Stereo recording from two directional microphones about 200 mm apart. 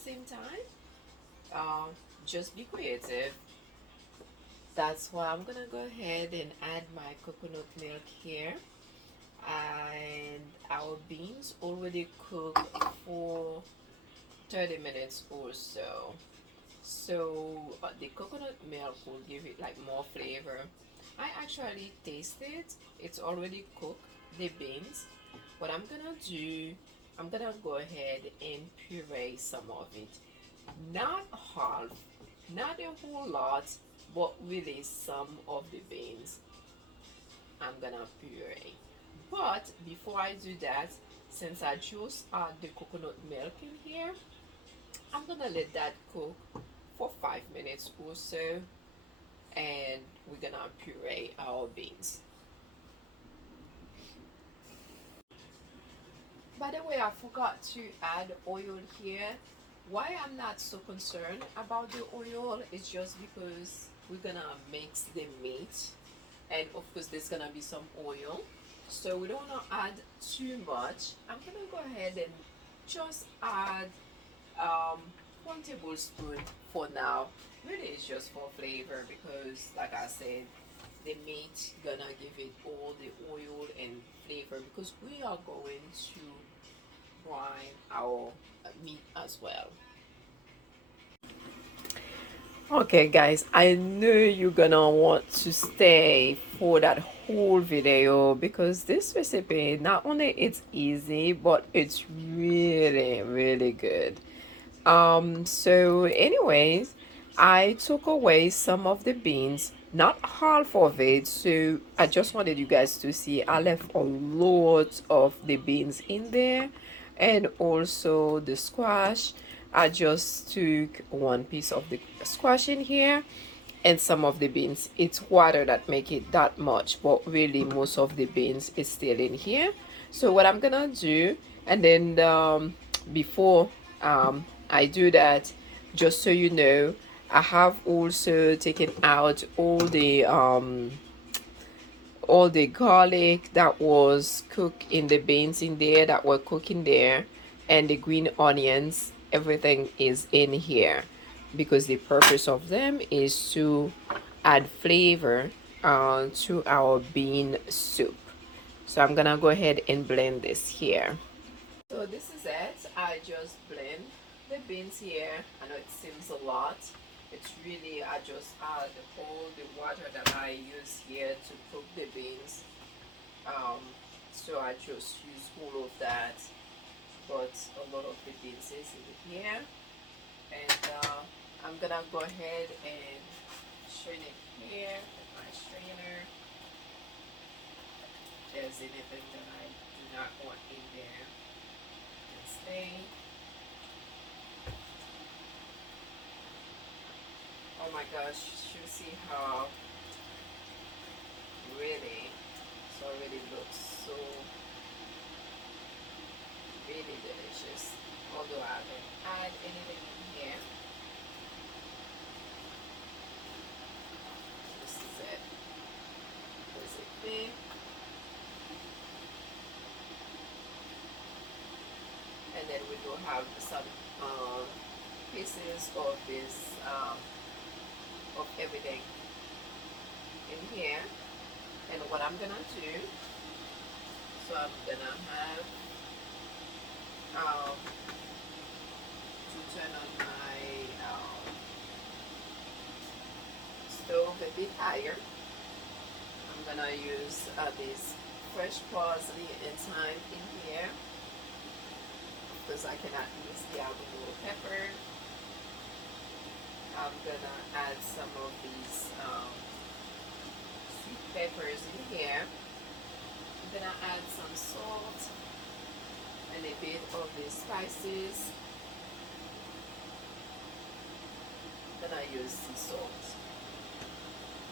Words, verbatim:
Same time, uh, just be creative. That's why I'm gonna go ahead and add my coconut milk here, and our beans already cooked for thirty minutes or so. So uh, the coconut milk will give it like more flavor. I actually taste it. It's already cooked, the beans. What I'm gonna do, I'm gonna go ahead and puree some of it. Not half, not a whole lot, but really some of the beans I'm gonna puree. But before I do that, since I just add the coconut milk in here, I'm gonna let that cook for five minutes or so, and we're gonna puree our beans. By the way, I forgot to add oil here. Why I'm not so concerned about the oil is just because we're gonna mix the meat, and of course there's gonna be some oil, so we don't want to add too much. I'm gonna go ahead and just add um, one tablespoon for now. Really it's just for flavor, because like I said, the meat gonna give it all the oil and flavor, because we are going to brine our meat as well. Okay guys, I know you're gonna want to stay for that whole video, because this recipe, not only it's easy, but it's really really good. Um so anyways, I took away some of the beans, not half of it, so I just wanted you guys to see I left a lot of the beans in there, and also the squash. I just took one piece of the squash in here and some of the beans. It's water that make it that much, but really most of the beans is still in here. So what I'm gonna do, and then um, before um, I do that, just so you know, I have also taken out all the um, all the garlic that was cooked in the beans in there, that were cooking there, and the green onions. Everything is in here because the purpose of them is to add flavor uh, to our bean soup. So I'm gonna go ahead and blend this here. So this is it. I just blend the beans here. I know it seems a lot. It's really, I just add all the water that I use here to cook the beans. Um, so I just use all of that. But a lot of the beans is in here, and uh, I'm gonna go ahead and strain it here with my strainer. If there's anything that I do not want in there, can stay. Oh my gosh, you see how really it already looks so really delicious, although I haven't add anything in here. This is it. Does it fit? And then we do have some um, pieces of this um, of everything in here. And what I'm gonna do, so I'm gonna have Um, to turn on my um, stove a bit higher. I'm gonna use uh, this fresh parsley and thyme in here, because I cannot use the avocado pepper. I'm gonna add some of these um, sweet peppers in here. I'm gonna add some salt and a bit of the spices. Then I use sea salt.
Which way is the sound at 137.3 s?
20° left (ahead or behind).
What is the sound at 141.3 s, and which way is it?
Tick-tock, 15° left (ahead or behind).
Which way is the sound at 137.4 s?
15° left (ahead or behind).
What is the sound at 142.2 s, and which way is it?
Speech, 20° left (ahead or behind).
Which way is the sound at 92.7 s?
10° left (ahead or behind).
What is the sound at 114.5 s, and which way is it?
A woman's voice, 15° left (ahead or behind).